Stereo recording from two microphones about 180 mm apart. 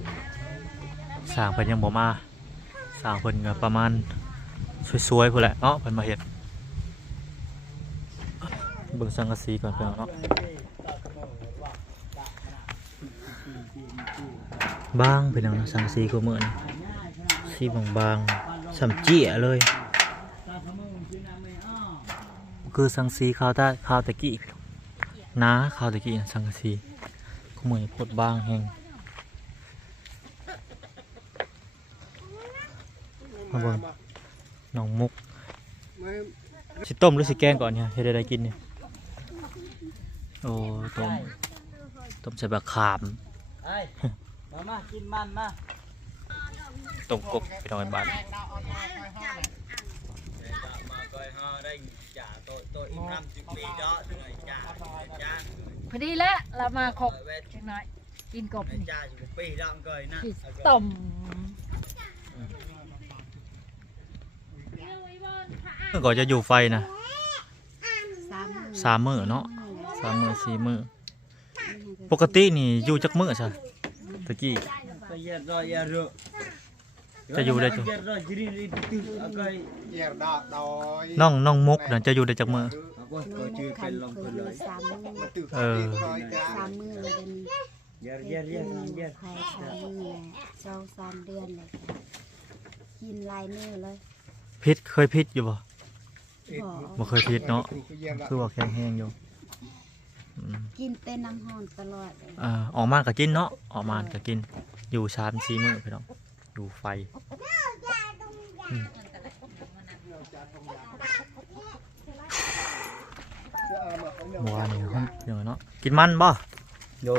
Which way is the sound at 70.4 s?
Centre (ahead or behind).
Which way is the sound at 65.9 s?
Centre (ahead or behind).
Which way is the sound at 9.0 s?
10° right (ahead or behind).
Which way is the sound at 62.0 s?
90° right.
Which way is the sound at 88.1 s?
70° right (ahead or behind).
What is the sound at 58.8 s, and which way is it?
Speech, 90° right.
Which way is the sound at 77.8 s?
75° right (ahead or behind).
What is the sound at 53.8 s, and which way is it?
Speech, 85° right.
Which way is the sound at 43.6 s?
60° left (ahead or behind).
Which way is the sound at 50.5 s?
90° right.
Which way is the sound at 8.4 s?
Centre (ahead or behind).